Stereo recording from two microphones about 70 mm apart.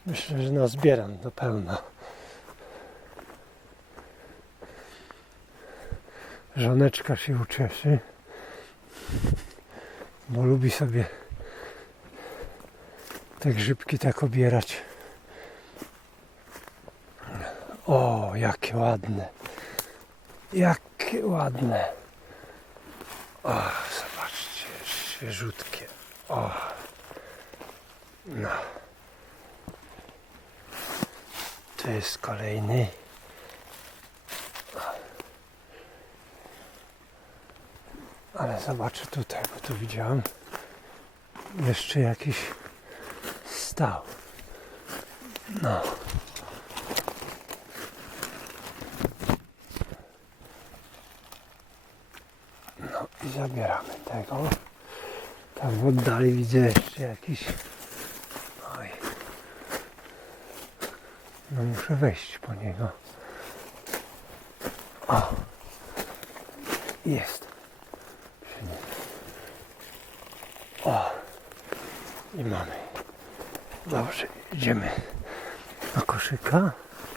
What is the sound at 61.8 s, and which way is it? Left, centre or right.
Speech, centre.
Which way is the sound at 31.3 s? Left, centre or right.
Centre.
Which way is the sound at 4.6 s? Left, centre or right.
Centre.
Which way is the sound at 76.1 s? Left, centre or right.
Right.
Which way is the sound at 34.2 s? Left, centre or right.
Centre.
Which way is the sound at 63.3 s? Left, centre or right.
Centre.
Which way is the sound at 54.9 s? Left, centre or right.
Left.